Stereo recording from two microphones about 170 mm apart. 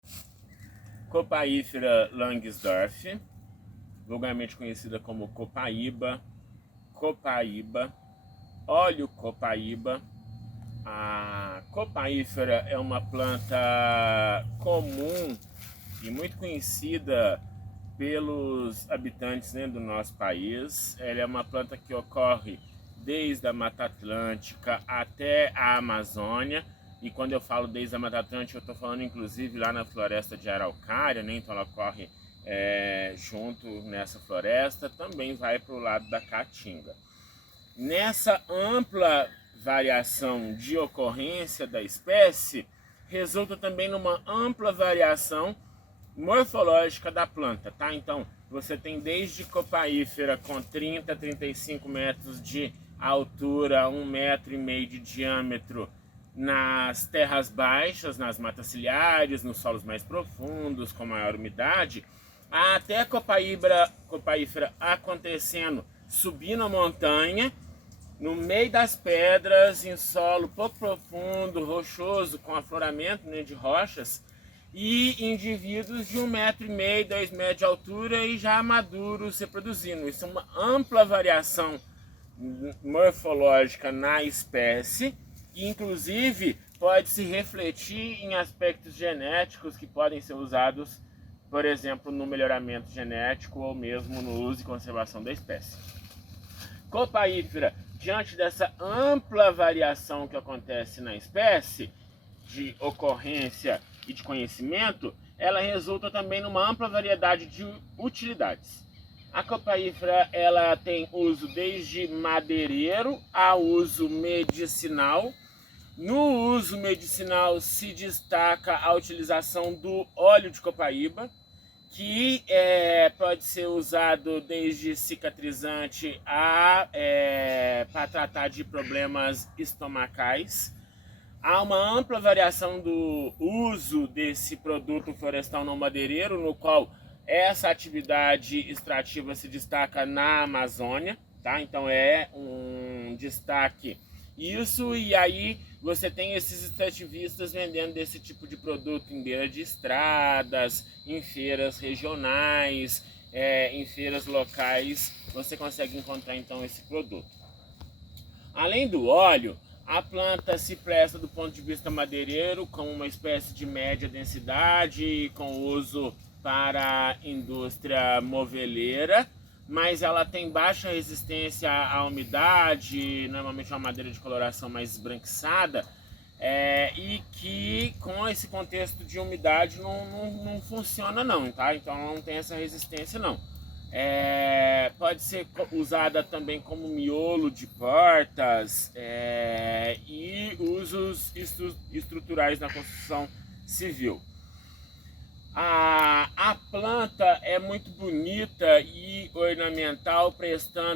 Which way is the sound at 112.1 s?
25° right (ahead or behind).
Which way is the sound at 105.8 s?
5° left (ahead or behind).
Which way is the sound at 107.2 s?
Centre (ahead or behind).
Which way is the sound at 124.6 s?
45° right (ahead or behind).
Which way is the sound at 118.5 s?
40° right (ahead or behind).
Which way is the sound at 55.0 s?
50° right (ahead or behind).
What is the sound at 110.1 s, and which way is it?
Speech, 20° right (ahead or behind).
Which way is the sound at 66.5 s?
45° right (ahead or behind).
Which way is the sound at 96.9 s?
5° right (ahead or behind).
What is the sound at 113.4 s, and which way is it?
Speech, 5° left (ahead or behind).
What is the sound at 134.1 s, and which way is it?
Speech, 45° right (ahead or behind).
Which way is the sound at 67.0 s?
45° right (ahead or behind).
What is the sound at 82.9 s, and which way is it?
Speech, 50° right (ahead or behind).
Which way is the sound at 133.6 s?
45° right (ahead or behind).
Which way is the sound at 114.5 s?
40° right (ahead or behind).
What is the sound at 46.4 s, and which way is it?
Speech, 45° right (ahead or behind).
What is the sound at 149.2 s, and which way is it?
Speech, 65° right (ahead or behind).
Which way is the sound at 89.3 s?
Centre (ahead or behind).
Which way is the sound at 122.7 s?
45° right (ahead or behind).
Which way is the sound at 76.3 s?
50° right (ahead or behind).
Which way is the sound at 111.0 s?
5° left (ahead or behind).